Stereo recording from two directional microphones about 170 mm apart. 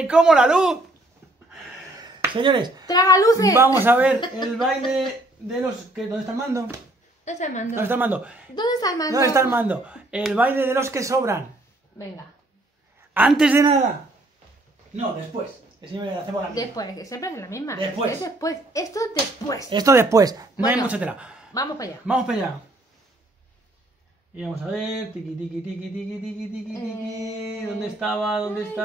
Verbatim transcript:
como la luz. Señores, ¡tragaluces! Vamos a ver el baile de los... ¿Qué? ¿Dónde está el mando? ¿Dónde está el mando? ¿Dónde está el mando? ¿Dónde está el mando? ¿Dónde está el mando? El baile de los que sobran. Venga. Antes de nada. No, después. Que siempre hacemos la misma. Después, que siempre es la misma. Después. Es después. Esto después. Esto después. No bueno, hay mucha tela. Vamos para allá. Vamos para allá. Y vamos a ver. Tiki, tiki, tiki, tiki, tiki, tiki, tiki. Eh... ¿Dónde estaba? ¿Dónde estaba?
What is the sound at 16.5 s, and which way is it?
Speech, 20° left (ahead or behind).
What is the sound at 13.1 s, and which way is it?
Speech, 5° right (ahead or behind).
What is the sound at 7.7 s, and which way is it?
Speech, 10° right (ahead or behind).